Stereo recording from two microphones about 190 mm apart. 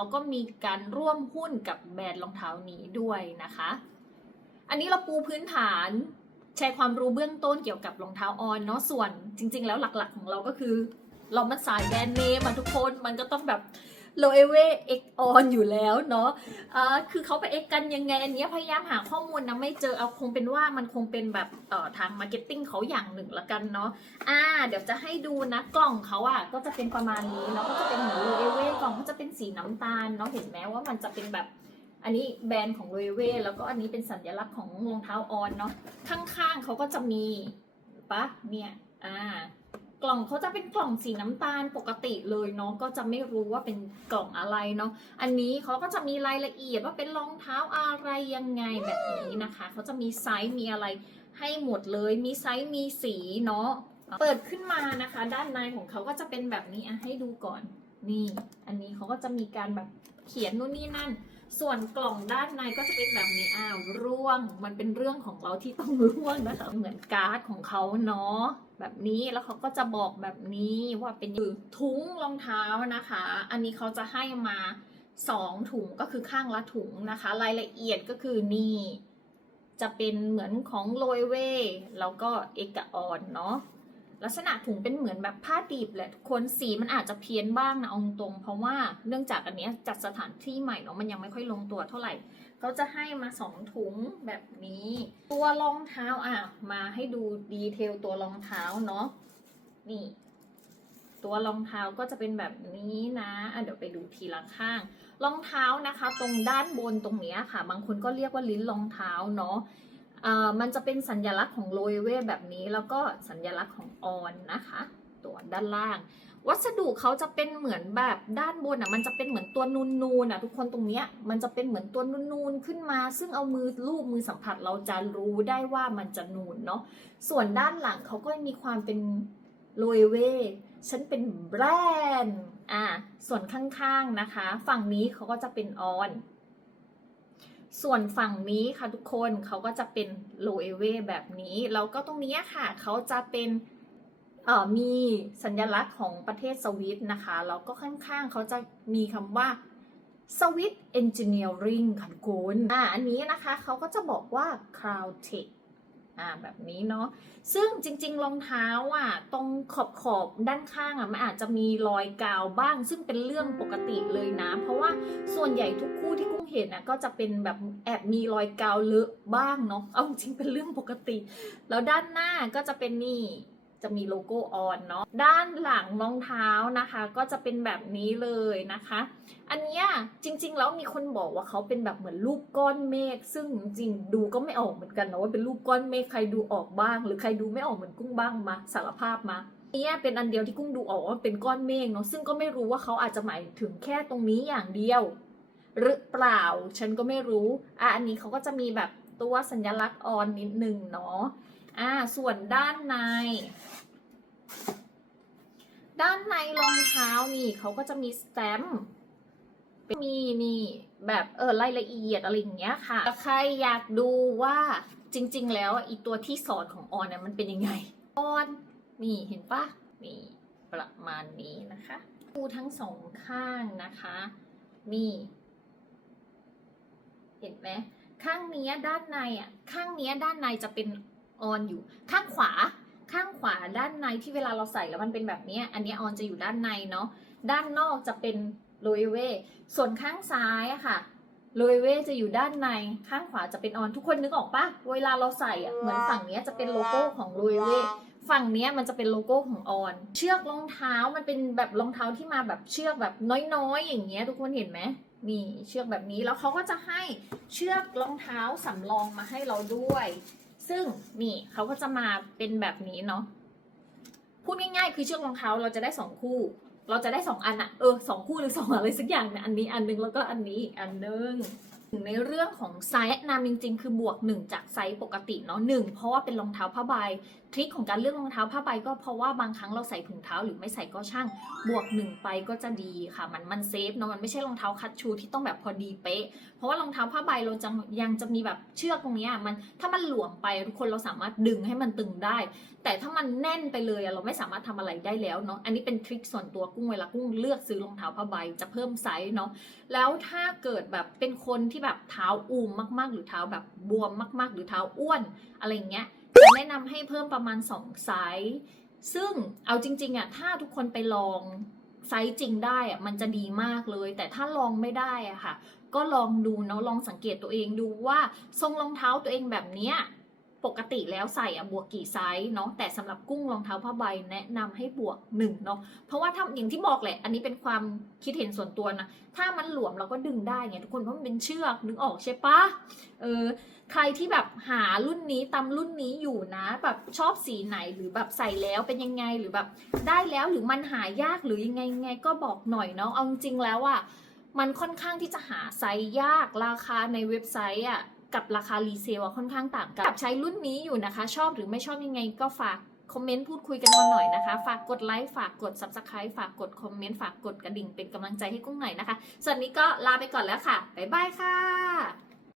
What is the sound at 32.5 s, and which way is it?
Speech, centre (ahead or behind).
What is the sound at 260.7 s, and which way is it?
A woman's voice, centre (ahead or behind).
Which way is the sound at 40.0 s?
5° right (ahead or behind).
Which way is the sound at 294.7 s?
5° right (ahead or behind).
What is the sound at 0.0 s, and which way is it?
A woman's voice, 5° right (ahead or behind).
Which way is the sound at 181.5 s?
Centre (ahead or behind).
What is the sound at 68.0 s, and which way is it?
Speech, 5° right (ahead or behind).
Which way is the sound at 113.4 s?
Centre (ahead or behind).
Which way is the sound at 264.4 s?
5° right (ahead or behind).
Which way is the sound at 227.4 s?
5° right (ahead or behind).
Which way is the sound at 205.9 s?
Centre (ahead or behind).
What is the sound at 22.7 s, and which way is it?
Speech, 5° right (ahead or behind).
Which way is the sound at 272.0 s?
Centre (ahead or behind).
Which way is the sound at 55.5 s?
Centre (ahead or behind).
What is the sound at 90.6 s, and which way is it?
A woman's voice, 5° right (ahead or behind).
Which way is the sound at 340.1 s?
5° right (ahead or behind).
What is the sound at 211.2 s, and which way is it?
A woman's voice, 10° left (ahead or behind).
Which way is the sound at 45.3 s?
Centre (ahead or behind).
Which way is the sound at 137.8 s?
Centre (ahead or behind).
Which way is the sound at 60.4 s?
5° left (ahead or behind).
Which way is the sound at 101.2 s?
Centre (ahead or behind).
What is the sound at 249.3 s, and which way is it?
A woman's voice, 5° right (ahead or behind).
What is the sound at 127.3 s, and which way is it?
A woman's voice, 15° right (ahead or behind).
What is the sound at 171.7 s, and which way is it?
A woman's voice, centre (ahead or behind).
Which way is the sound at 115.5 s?
Centre (ahead or behind).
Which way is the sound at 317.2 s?
Centre (ahead or behind).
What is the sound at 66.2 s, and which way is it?
A woman's voice, 5° right (ahead or behind).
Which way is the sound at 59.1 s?
15° left (ahead or behind).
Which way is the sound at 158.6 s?
5° right (ahead or behind).